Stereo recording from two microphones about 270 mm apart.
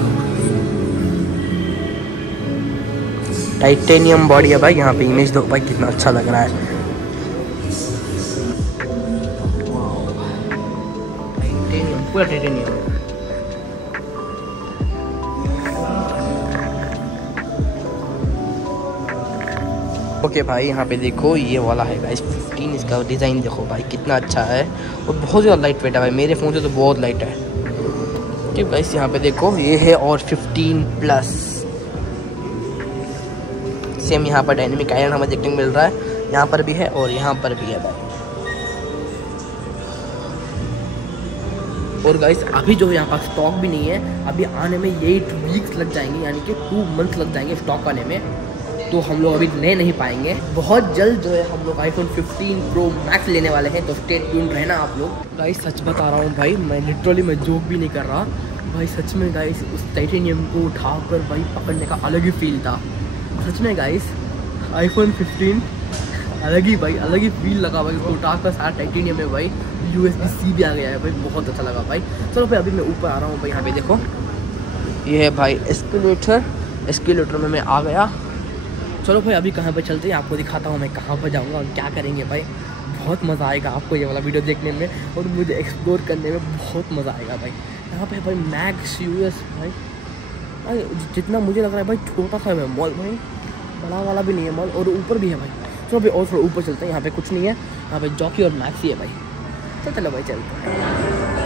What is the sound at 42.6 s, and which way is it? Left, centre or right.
Speech, right.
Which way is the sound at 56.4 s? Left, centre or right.
Right.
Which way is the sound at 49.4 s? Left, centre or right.
Centre.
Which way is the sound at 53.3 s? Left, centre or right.
Centre.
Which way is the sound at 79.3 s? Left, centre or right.
Right.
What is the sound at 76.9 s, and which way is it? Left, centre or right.
Speech, centre.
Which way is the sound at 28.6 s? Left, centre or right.
Centre.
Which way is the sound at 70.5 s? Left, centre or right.
Centre.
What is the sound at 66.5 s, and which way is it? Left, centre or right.
Speech, centre.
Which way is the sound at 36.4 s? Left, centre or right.
Centre.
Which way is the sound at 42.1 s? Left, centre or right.
Right.